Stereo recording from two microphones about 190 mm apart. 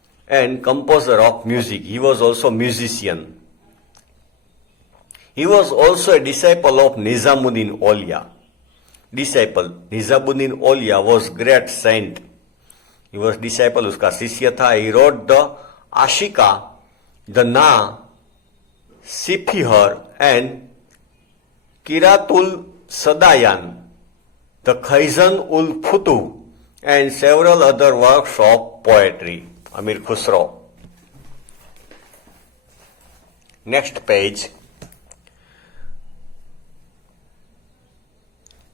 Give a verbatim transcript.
and composer of music. He was also a musician. He was also a disciple of Nizamuddin Aulia. Disciple Nizamuddin Aulia was great saint. He was disciple, उसका शिष्य था. He wrote the Ashika, the Na, Sifihar and Kiratul Sadayan, the Khayzan ul Futu and several other works of poetry. Amir Khusro. Next page.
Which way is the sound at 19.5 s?
55° left (ahead or behind).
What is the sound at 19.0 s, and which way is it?
Speech, 55° left (ahead or behind).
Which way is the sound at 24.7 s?
55° left (ahead or behind).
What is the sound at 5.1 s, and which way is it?
Speech, 55° left (ahead or behind).